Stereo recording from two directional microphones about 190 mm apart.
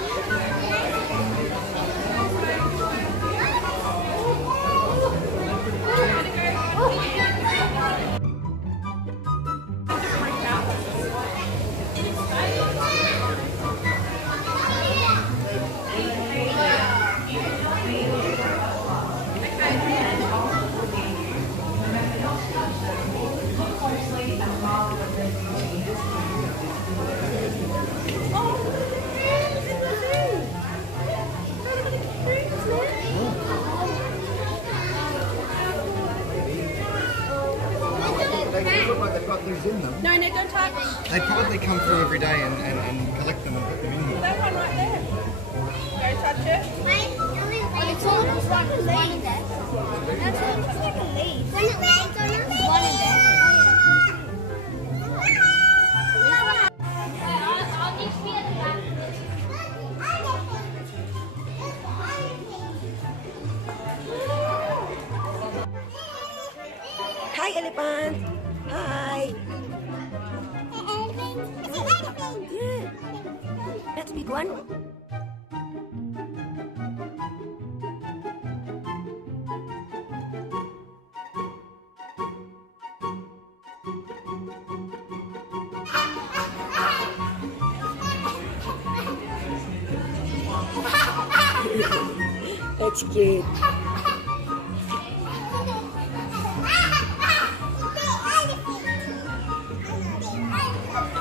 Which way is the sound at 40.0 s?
30° right (ahead or behind).